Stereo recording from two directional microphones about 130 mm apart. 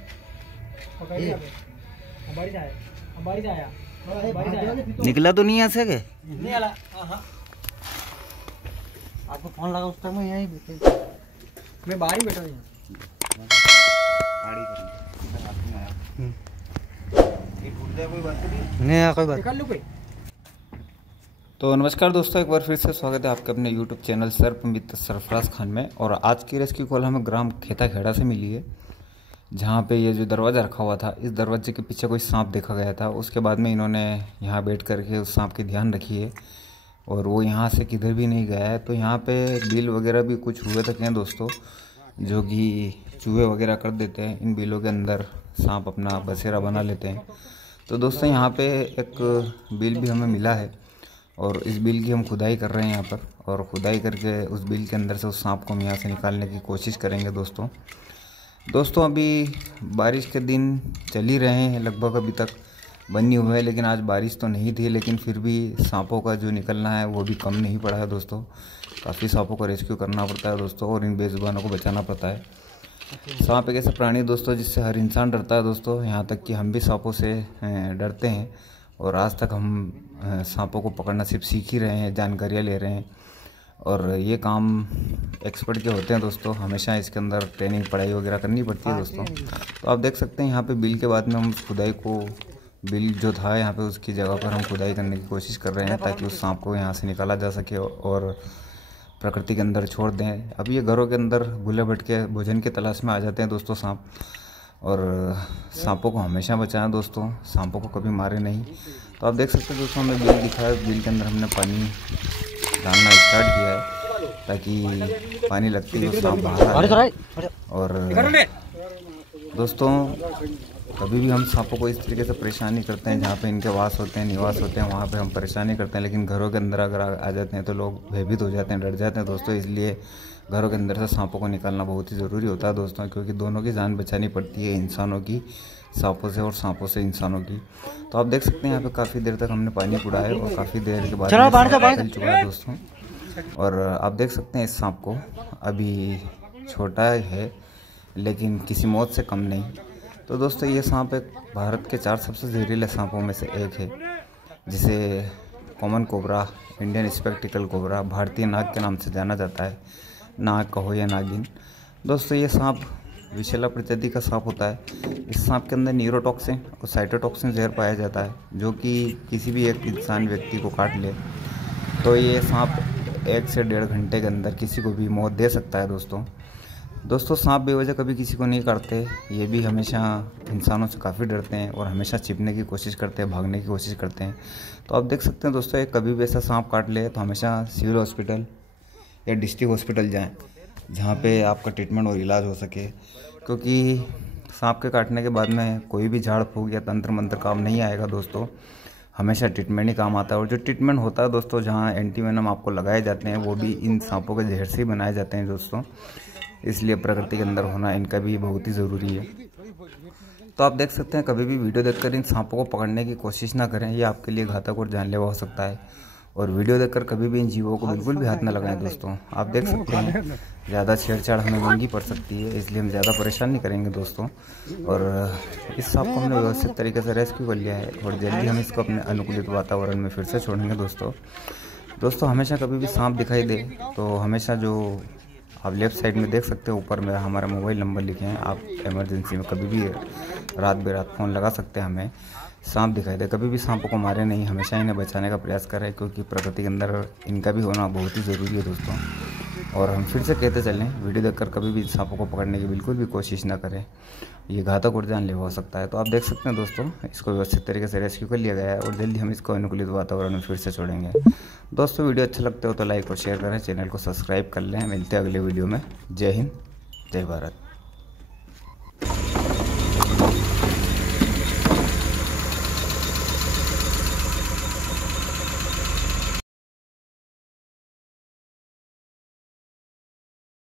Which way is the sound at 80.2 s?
30° left (ahead or behind).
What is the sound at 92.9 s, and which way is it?
Speech, 30° left (ahead or behind).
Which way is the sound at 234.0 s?
20° left (ahead or behind).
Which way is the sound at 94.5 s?
10° left (ahead or behind).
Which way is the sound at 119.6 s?
30° left (ahead or behind).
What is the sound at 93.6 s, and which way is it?
Speech, 30° left (ahead or behind).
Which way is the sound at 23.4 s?
40° left (ahead or behind).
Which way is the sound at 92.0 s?
15° left (ahead or behind).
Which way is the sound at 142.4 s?
25° left (ahead or behind).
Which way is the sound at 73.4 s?
35° left (ahead or behind).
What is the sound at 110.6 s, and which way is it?
Speech, 35° left (ahead or behind).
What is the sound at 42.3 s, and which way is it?
Speech, 45° left (ahead or behind).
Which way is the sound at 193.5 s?
25° left (ahead or behind).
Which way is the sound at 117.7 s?
30° left (ahead or behind).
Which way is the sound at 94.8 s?
30° left (ahead or behind).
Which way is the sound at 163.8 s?
30° left (ahead or behind).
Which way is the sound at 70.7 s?
30° left (ahead or behind).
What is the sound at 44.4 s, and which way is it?
Speech, 30° left (ahead or behind).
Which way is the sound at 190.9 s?
90° left.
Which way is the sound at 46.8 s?
35° left (ahead or behind).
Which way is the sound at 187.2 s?
30° left (ahead or behind).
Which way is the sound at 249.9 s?
25° left (ahead or behind).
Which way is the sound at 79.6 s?
20° left (ahead or behind).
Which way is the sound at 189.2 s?
65° left (ahead or behind).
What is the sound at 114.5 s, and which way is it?
Speech, 30° left (ahead or behind).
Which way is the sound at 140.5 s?
30° left (ahead or behind).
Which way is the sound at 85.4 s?
35° left (ahead or behind).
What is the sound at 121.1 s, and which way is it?
Speech, 40° left (ahead or behind).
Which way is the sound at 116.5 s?
5° left (ahead or behind).